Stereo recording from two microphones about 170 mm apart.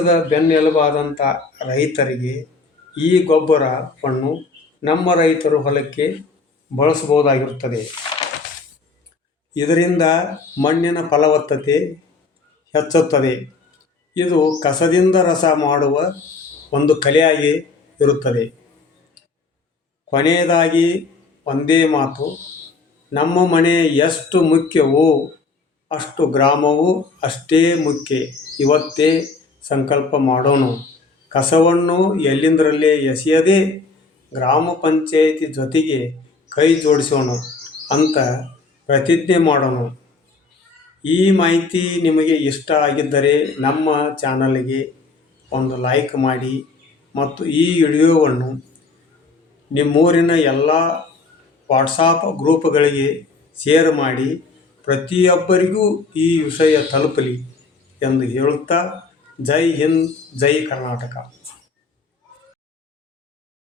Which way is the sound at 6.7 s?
25° left (ahead or behind).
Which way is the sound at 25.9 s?
30° left (ahead or behind).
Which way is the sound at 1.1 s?
30° left (ahead or behind).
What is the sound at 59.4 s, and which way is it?
Speech, 35° left (ahead or behind).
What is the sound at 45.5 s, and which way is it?
Speech, 35° left (ahead or behind).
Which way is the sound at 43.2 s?
30° left (ahead or behind).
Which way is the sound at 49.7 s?
30° left (ahead or behind).